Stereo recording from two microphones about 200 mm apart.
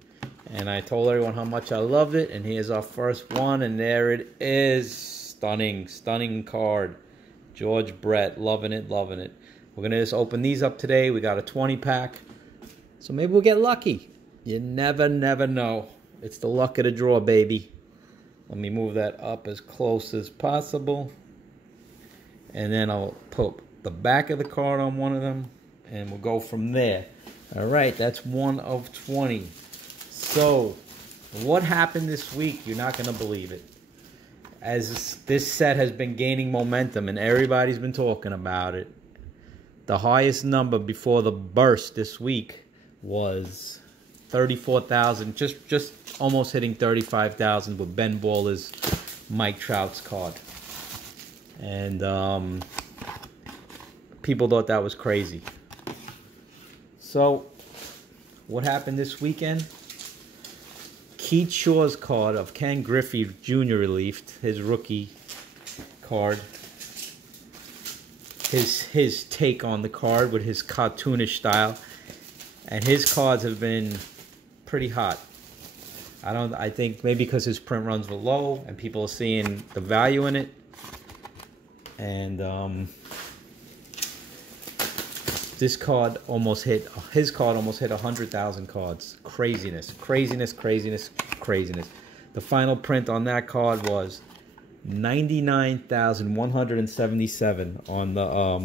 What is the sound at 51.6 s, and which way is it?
Speech, 15° right (ahead or behind).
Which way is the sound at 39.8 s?
20° right (ahead or behind).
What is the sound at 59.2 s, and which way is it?
Speech, 35° right (ahead or behind).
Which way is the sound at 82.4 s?
35° left (ahead or behind).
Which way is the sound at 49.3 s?
10° right (ahead or behind).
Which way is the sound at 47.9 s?
30° right (ahead or behind).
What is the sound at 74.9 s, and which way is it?
Speech, 15° right (ahead or behind).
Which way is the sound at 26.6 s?
35° left (ahead or behind).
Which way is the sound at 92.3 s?
30° right (ahead or behind).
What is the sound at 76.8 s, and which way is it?
Speech, 25° right (ahead or behind).